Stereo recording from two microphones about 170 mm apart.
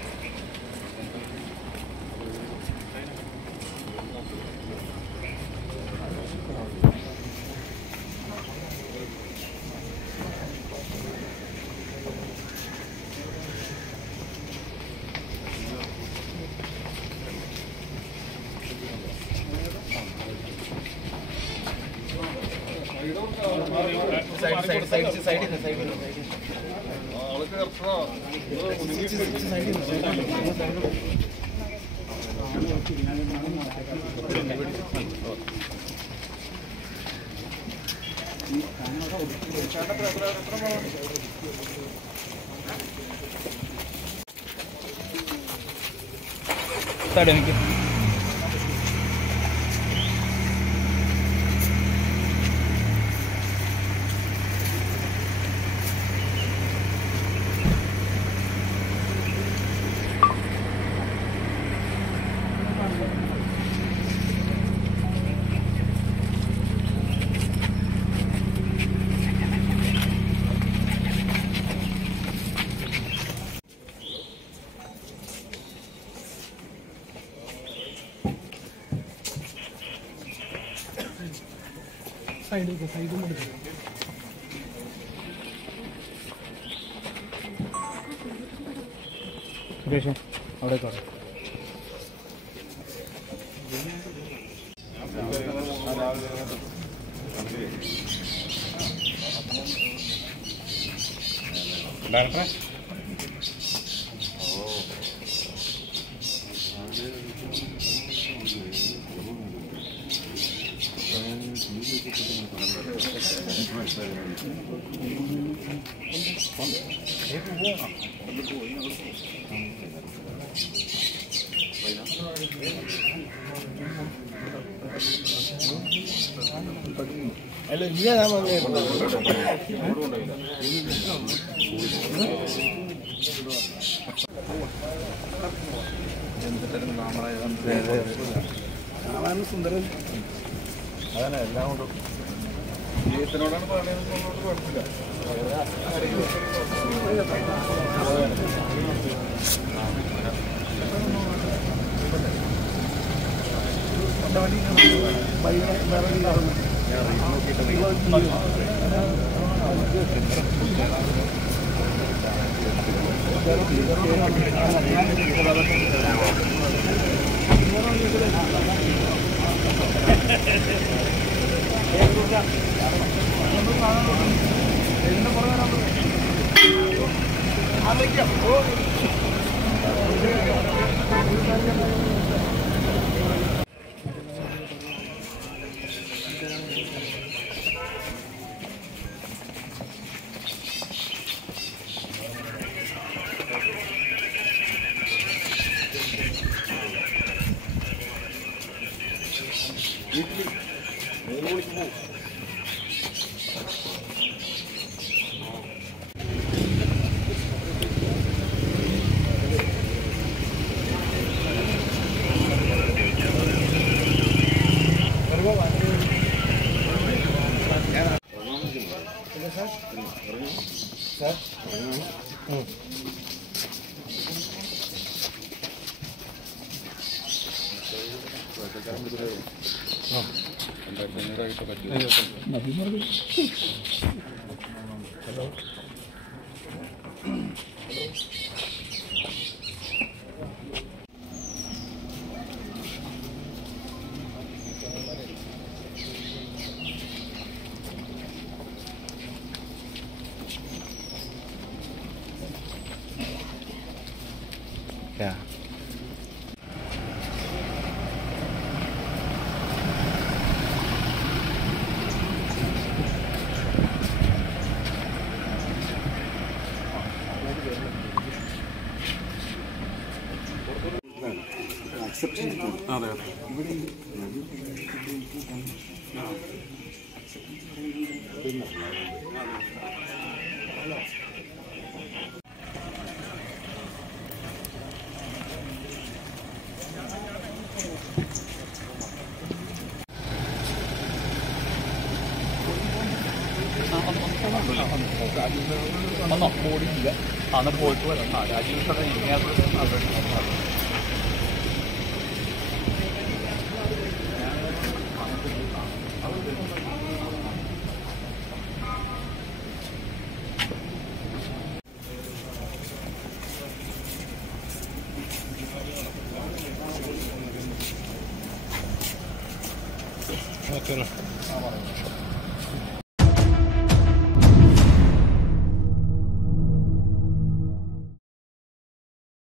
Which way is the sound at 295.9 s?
Centre (ahead or behind).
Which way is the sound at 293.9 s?
Centre (ahead or behind).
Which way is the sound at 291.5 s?
20° right (ahead or behind).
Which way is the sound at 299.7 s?
Centre (ahead or behind).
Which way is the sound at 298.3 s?
20° right (ahead or behind).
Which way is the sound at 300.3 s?
Centre (ahead or behind).